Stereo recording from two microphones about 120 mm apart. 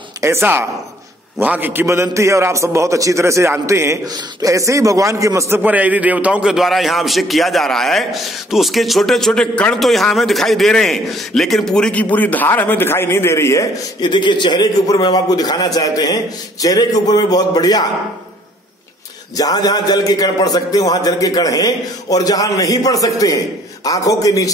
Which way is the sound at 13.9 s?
40° left (ahead or behind).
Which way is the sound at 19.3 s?
35° left (ahead or behind).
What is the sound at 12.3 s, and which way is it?
A man's voice, 15° left (ahead or behind).